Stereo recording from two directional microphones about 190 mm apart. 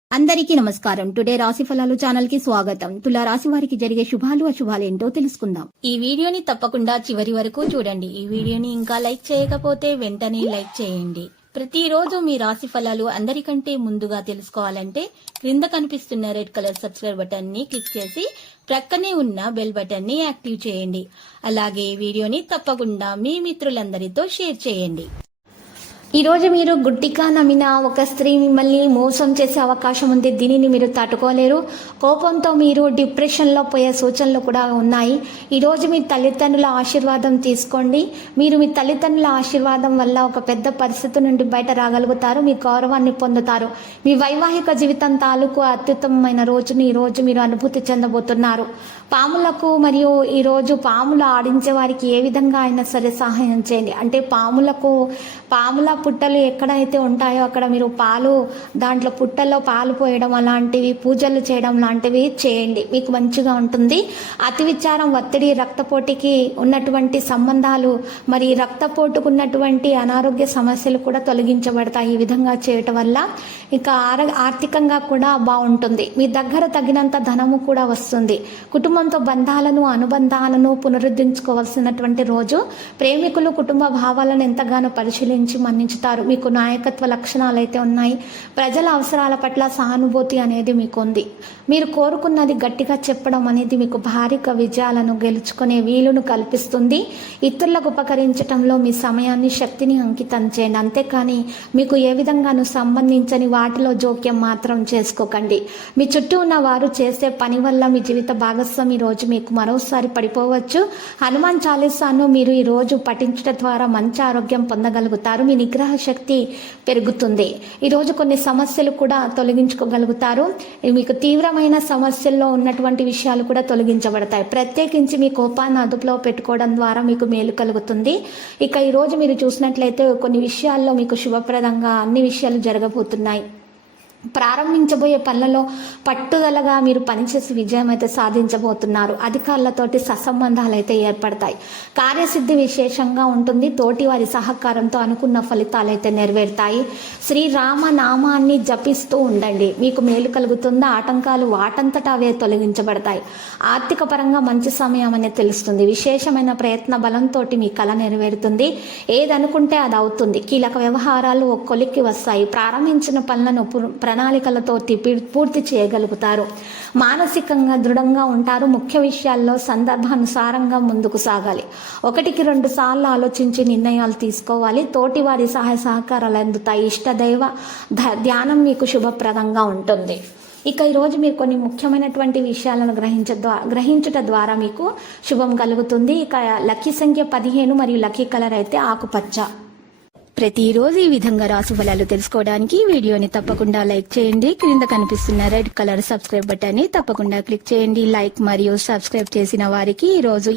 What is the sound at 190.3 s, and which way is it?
Speech, 70° right (ahead or behind).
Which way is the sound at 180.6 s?
25° right (ahead or behind).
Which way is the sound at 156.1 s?
50° right (ahead or behind).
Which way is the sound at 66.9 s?
45° right (ahead or behind).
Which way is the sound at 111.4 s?
45° right (ahead or behind).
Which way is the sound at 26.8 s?
50° right (ahead or behind).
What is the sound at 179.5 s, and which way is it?
A woman's voice, 5° right (ahead or behind).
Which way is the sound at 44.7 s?
50° right (ahead or behind).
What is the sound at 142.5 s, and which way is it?
A woman's voice, 50° right (ahead or behind).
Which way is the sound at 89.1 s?
45° right (ahead or behind).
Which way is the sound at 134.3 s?
45° right (ahead or behind).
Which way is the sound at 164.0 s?
50° right (ahead or behind).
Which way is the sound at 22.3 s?
30° right (ahead or behind).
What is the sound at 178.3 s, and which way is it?
A woman's voice, 50° right (ahead or behind).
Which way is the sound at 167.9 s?
45° right (ahead or behind).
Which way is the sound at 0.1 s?
15° right (ahead or behind).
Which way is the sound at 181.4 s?
50° right (ahead or behind).